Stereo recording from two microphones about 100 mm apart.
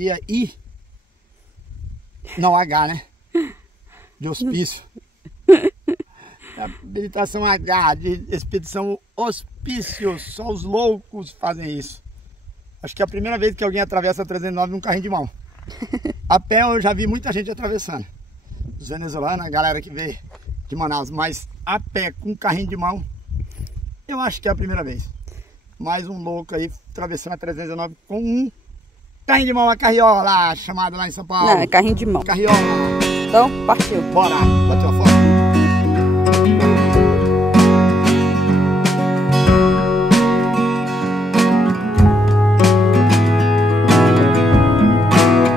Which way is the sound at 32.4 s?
Centre (ahead or behind).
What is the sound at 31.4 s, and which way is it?
Speech, 25° right (ahead or behind).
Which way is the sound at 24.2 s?
35° right (ahead or behind).